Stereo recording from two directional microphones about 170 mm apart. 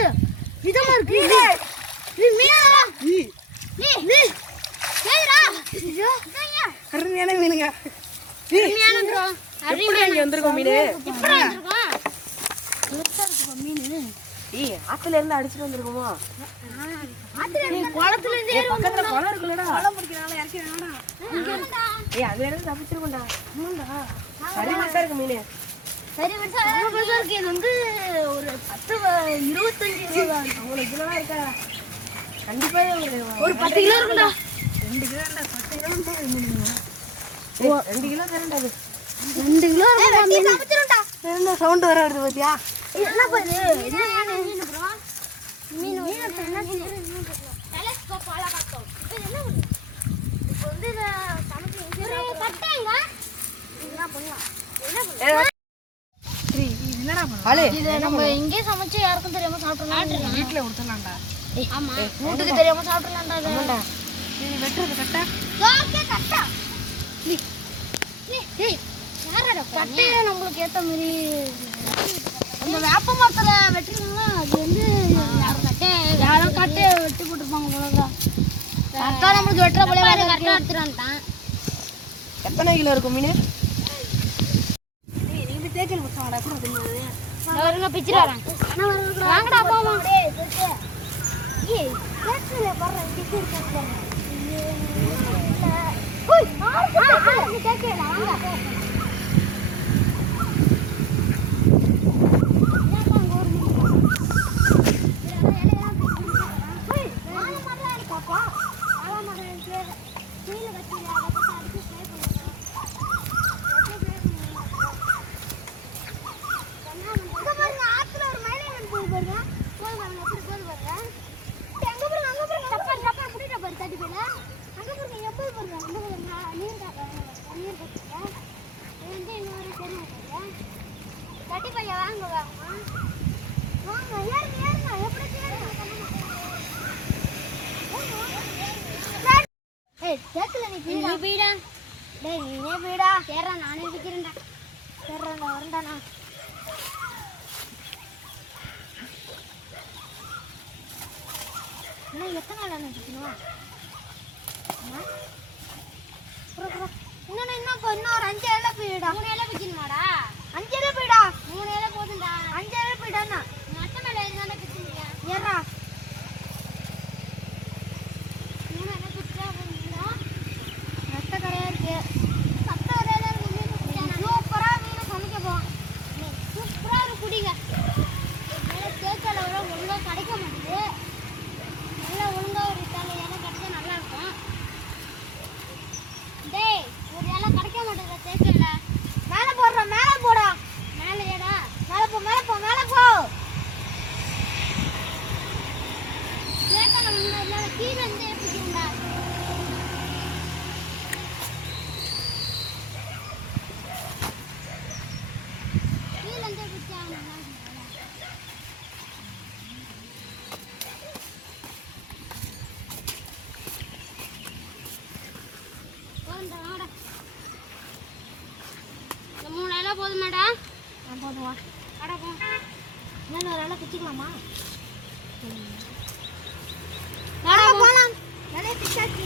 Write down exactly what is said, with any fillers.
இதமா இருக்கு நீ மீனா நீ நீ நீ ஏய்டா ஐயோ அருமையான மீனுங்க அருமையான ப்ரோ அருமையான வந்திருக்கும் மீனு இப்படி வந்திருக்கும் லெட்டா இருக்கு மீனு ஏய் ஆத்துல இருந்து அடிச்சிட்டு வந்திருக்குமா ஆத்துல இருந்து குளத்துல இருந்து ஏறி பக்கத்துல குளம் இருக்குலடா குளம் பிடிக்கறானே இறக்கி வேணாடா ஏய் அங்க இருந்து தப்பிச்சிருக்கும்டா ஆமாடா சரி மச்சா இருக்கு மீனு சரி மச்சா மச்சா இருக்கு இது வந்து ஒரு பத்து இருபத்தஞ்சு கிலோ அவ்வளவு கிலோவா இருக்கா கண்டிப்பா ஒரு பத்து கிலோ இருக்கும்டா ரெண்டு கிலோடா பத்து கிலோ மீனுங்க ஓ ரெண்டு கிலோ தரேன்டா அது ரெண்டு கிலோ வெட்டி தப்பிச்சிரும்டா என்ன சவுண்ட் வர வருது பாத்தியா என்ன பாரு என்ன மீன் ப்ரோ மீன் மீன் என்ன டெலஸ்கோப் ஆளா பார்த்தோம் இப்போ என்ன பண்ணு இப்போ வந்து சமைச்சு ஒரு கட்டேங்க என்ன பண்ணலாம் என்ன பண்ணு என்னடா பண்ணு இது நம்ம இங்கே சமைச்சு யாருக்கும் தெரியாம சாப்பிடலாம் வீட்ல ஊத்தலாம்டா ஆமா வீட்டுக்கு தெரியாம சாப்பிடலாம்டா ஆமாடா நீ வெட்றது கட்டா ஓகே கட்டா நீ நீ யாரடா கட்டையில நமக்கு ஏத்த மாதிரி அந்த வேப்ப மரத்துல வெட்டினா அது வந்து யாரும் கட்டை யாரும் கட்டை வெட்டி போட்டுருப்பாங்க போலடா கரெக்டா நமக்கு வெட்டுற போல வேற கரெக்டா எடுத்துறான்ட்டான் எத்தனை கிலோ இருக்கும் மீன் டேய் நீங்க தேக்கல போறாங்கடா கூட தின்னானே நான் வரங்க பிச்சிர வரேன் நான் வரங்க வாங்கடா போவோம் டேய் தேக்கே ஏய் தேக்கல வர்ற இங்க இருக்காங்க ஓய் ஆ நீ தேக்கேடா வாங்க நானே விக்கிறேன்டா சேர்றேன்டா வரேன்டா நான் இன்னும் எத்தனை நாள் நினைக்கணும் இன்னொன்று இன்னும் இன்னும் ஒரு அஞ்சு இலை போயிடா மூணு இலை விற்கணுமாடா அஞ்சு இலை போயிடா மூணு இலை போதும்டா அஞ்சு இலை போயிடாண்ணா மற்ற மேலே இருந்தாலும் விற்க முடியும் ஏறா மூணு இலை விற்றா போதும் ரத்த கரையா இருக்கு போதுமாடா நான் போதுவா அடா போ நான் ஒரு அலை பிச்சிக்கலாமா வாடா போலாம் நானே பிச்சாச்சு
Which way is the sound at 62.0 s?
20° right (ahead or behind).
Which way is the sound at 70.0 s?
20° right (ahead or behind).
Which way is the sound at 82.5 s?
20° left (ahead or behind).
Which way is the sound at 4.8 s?
Centre (ahead or behind).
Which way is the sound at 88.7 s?
15° left (ahead or behind).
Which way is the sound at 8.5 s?
Centre (ahead or behind).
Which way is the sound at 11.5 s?
5° right (ahead or behind).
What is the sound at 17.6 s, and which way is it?
Speech, 10° left (ahead or behind).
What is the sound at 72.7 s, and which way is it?
Speech, 15° left (ahead or behind).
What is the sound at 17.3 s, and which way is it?
Speech, 5° right (ahead or behind).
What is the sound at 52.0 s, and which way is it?
Children playing, 25° right (ahead or behind).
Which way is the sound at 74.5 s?
15° right (ahead or behind).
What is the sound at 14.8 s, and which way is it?
A woman's voice, 15° right (ahead or behind).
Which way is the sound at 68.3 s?
45° right (ahead or behind).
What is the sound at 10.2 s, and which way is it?
Speech, 25° left (ahead or behind).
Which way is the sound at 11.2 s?
Centre (ahead or behind).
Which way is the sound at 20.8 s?
Centre (ahead or behind).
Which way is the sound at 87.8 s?
5° right (ahead or behind).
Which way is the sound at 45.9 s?
Centre (ahead or behind).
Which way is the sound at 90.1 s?
30° left (ahead or behind).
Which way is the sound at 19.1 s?
20° right (ahead or behind).